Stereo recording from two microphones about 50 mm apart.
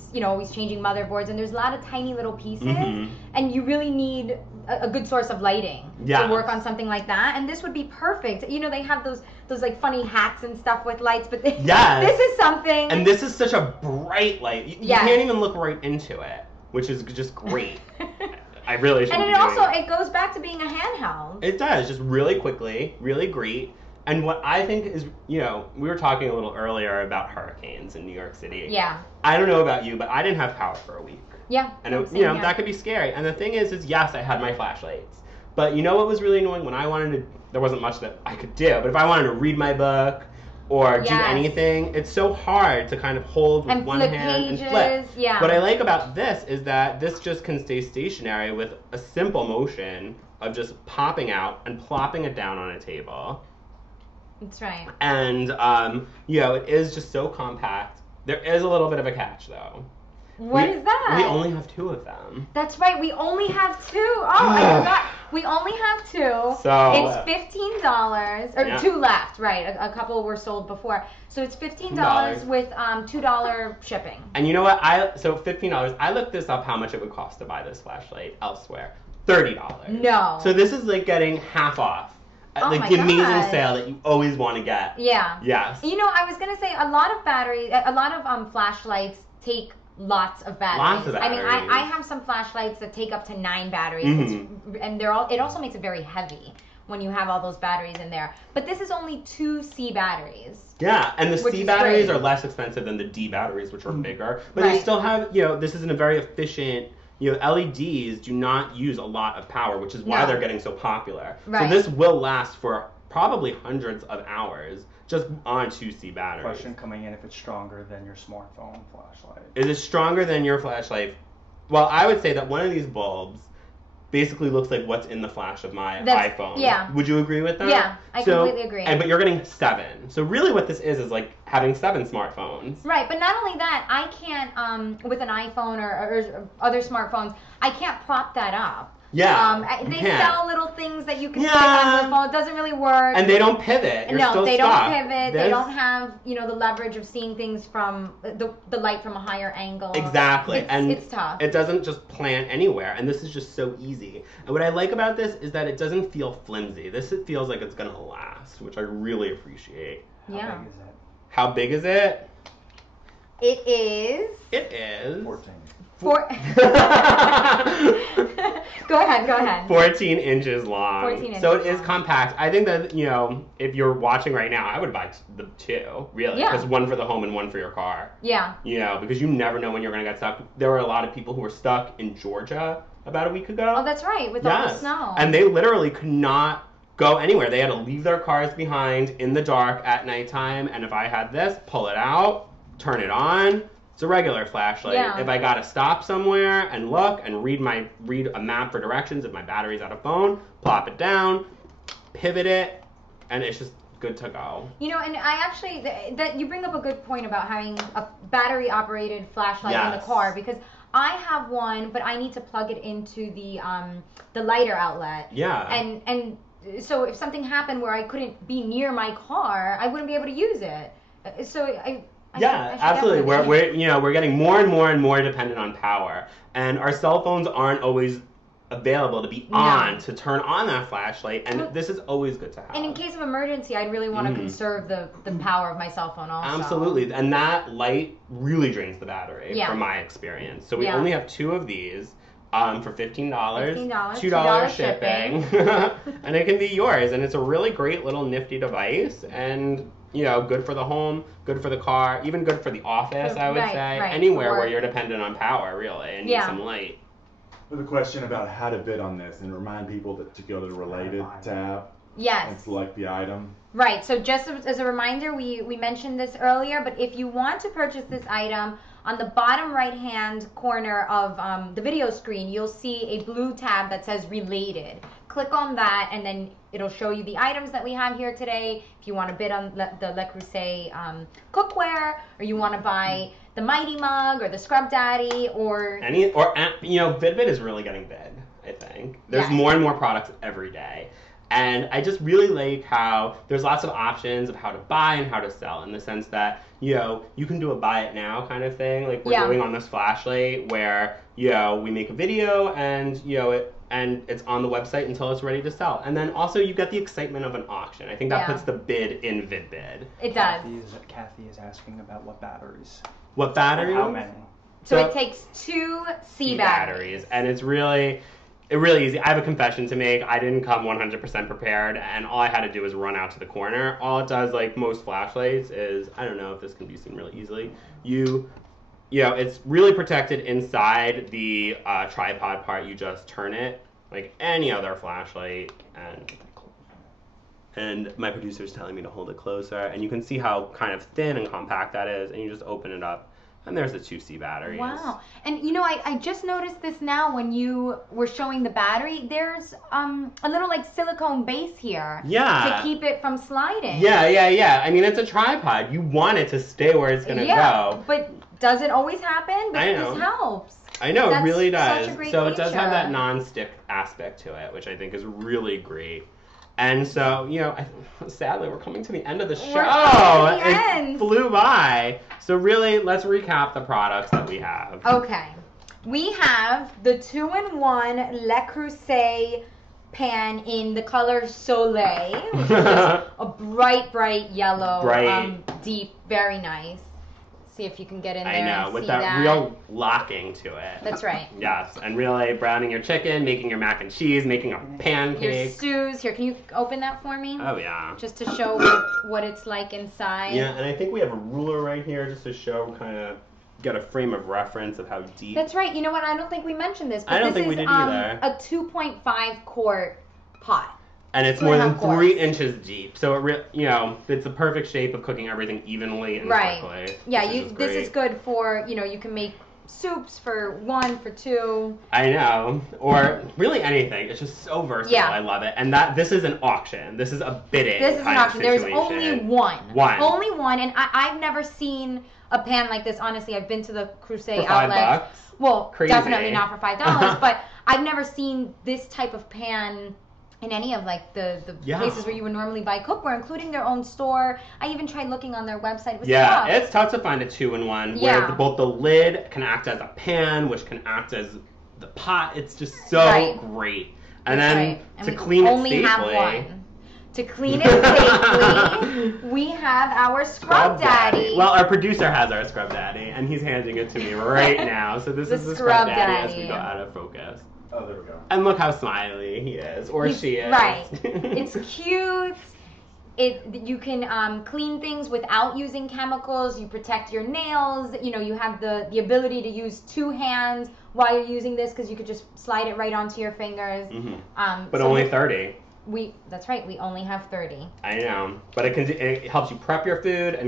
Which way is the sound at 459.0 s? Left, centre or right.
Right.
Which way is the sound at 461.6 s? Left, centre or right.
Right.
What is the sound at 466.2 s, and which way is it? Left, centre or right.
A woman's voice, left.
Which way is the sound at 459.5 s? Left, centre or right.
Centre.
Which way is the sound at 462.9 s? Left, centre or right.
Right.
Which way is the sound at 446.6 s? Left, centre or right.
Right.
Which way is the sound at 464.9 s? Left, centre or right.
Right.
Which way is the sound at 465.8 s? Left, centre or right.
Centre.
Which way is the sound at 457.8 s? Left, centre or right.
Centre.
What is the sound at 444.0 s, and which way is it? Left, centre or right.
A woman's voice, centre.